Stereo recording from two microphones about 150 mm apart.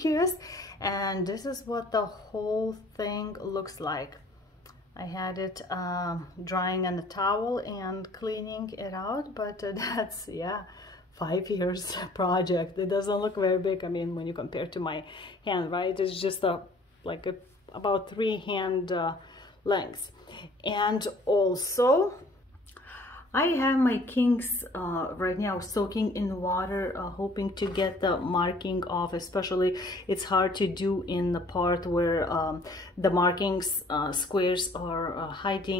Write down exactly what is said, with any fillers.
years. And this is what the whole thing looks like. I had it um, drying on a towel and cleaning it out, but uh, that's, yeah, five years project. It doesn't look very big. I mean, when you compare to my hand, right? It's just a, like a, about three hand uh, lengths. And also, I have my kinks uh, right now soaking in water, uh, hoping to get the marking off. Especially, it's hard to do in the part where um, the markings uh, squares are uh, hiding.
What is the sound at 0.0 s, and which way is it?
Speech, 25° left (ahead or behind).